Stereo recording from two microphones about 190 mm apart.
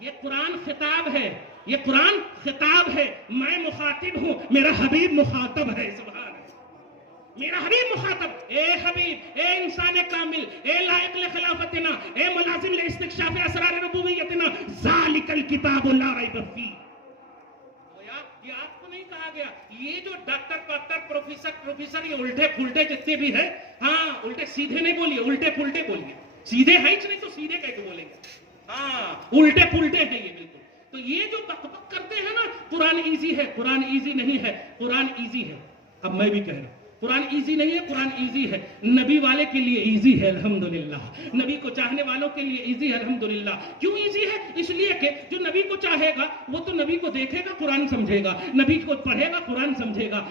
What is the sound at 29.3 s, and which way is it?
A man's voice, 55° right (ahead or behind).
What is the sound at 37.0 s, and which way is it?
A man's voice, 60° right (ahead or behind).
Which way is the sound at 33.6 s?
60° right (ahead or behind).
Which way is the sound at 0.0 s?
60° right (ahead or behind).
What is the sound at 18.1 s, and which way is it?
A man's voice, 60° right (ahead or behind).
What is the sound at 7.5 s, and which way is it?
A man's voice, 60° right (ahead or behind).